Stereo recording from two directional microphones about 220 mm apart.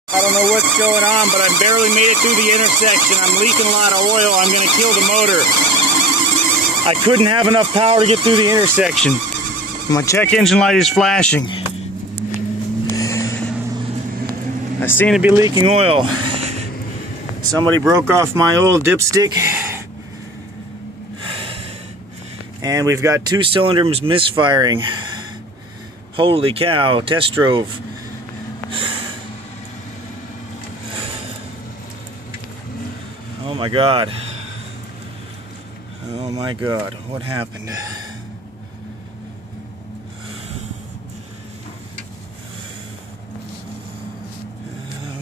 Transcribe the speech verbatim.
I don't know what's going on, but I barely made it through the intersection. I'm leaking a lot of oil. I'm going to kill the motor. I couldn't have enough power to get through the intersection. My check engine light is flashing. I seem to be leaking oil. Somebody broke off my old dipstick. And we've got two cylinders misfiring. Holy cow, test drove. Oh my God. Oh my God, what happened?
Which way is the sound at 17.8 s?
5° right (ahead or behind).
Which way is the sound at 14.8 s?
10° left (ahead or behind).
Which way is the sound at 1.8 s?
35° right (ahead or behind).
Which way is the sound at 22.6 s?
15° right (ahead or behind).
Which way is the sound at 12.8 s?
15° left (ahead or behind).